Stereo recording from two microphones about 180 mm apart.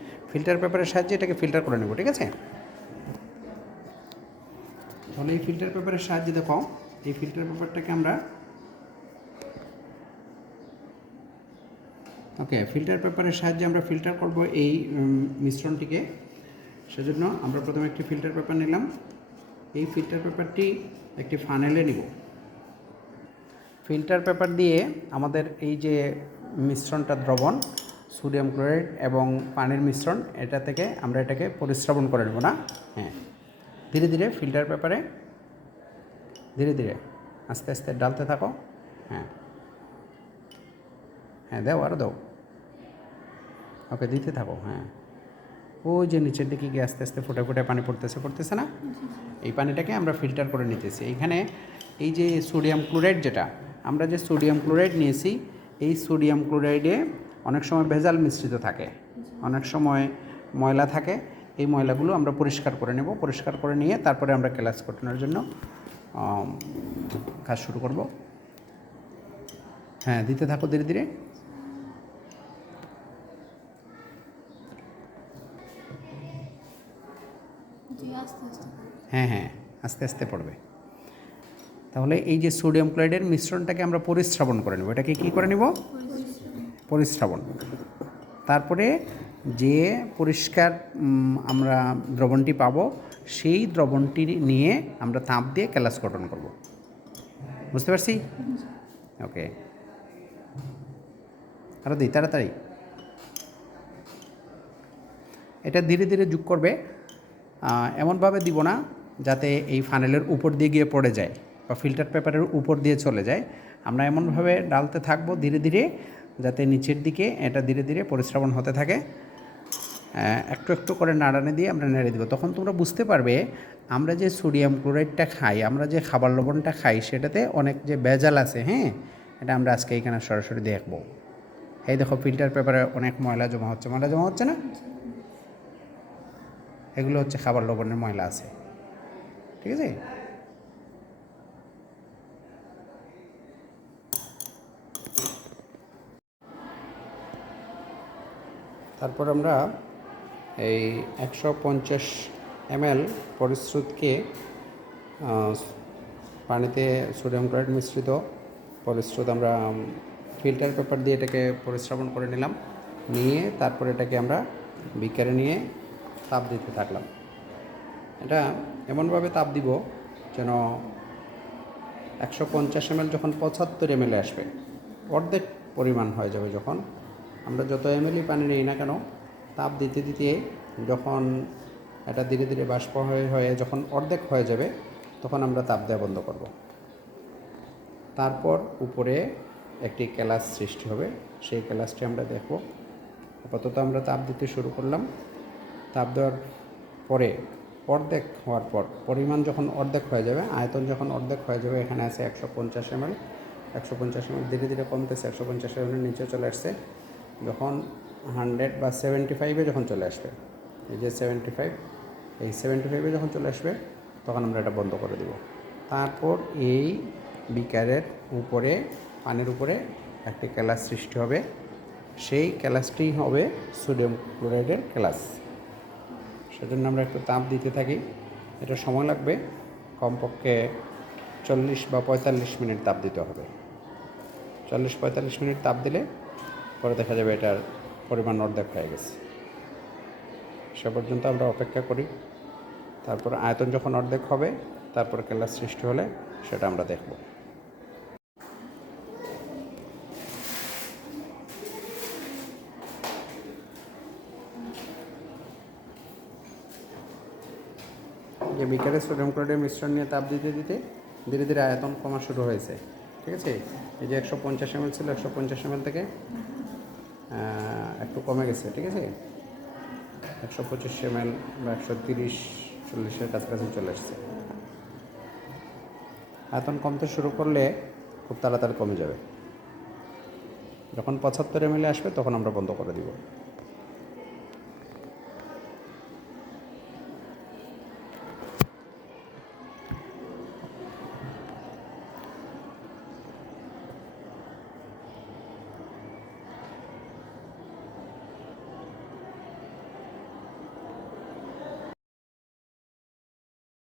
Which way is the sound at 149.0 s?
25° right (ahead or behind).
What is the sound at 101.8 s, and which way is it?
A man's voice, 15° left (ahead or behind).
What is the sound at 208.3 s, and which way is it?
Speech, 20° right (ahead or behind).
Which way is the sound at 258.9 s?
15° right (ahead or behind).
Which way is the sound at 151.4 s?
30° right (ahead or behind).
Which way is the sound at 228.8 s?
35° right (ahead or behind).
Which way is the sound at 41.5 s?
20° left (ahead or behind).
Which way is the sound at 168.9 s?
35° right (ahead or behind).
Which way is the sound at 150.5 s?
45° right (ahead or behind).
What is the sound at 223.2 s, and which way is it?
Speech, 15° right (ahead or behind).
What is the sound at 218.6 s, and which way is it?
A man's voice, 25° left (ahead or behind).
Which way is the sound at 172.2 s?
30° right (ahead or behind).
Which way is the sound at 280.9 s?
25° right (ahead or behind).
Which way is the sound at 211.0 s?
15° right (ahead or behind).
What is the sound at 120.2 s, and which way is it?
Speech, 5° left (ahead or behind).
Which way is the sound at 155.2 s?
25° right (ahead or behind).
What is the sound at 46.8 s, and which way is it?
A man's voice, 5° left (ahead or behind).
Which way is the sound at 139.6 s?
15° left (ahead or behind).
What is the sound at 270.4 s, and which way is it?
Speech, 10° right (ahead or behind).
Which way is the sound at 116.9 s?
5° left (ahead or behind).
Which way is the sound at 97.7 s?
5° left (ahead or behind).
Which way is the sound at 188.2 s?
30° right (ahead or behind).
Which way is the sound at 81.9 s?
10° left (ahead or behind).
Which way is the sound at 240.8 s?
30° right (ahead or behind).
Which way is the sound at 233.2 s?
30° right (ahead or behind).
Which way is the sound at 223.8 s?
30° right (ahead or behind).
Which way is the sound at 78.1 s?
20° right (ahead or behind).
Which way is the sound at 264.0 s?
10° right (ahead or behind).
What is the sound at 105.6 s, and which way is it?
Speech, 10° left (ahead or behind).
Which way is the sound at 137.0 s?
20° left (ahead or behind).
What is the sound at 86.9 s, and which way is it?
Speech, 10° left (ahead or behind).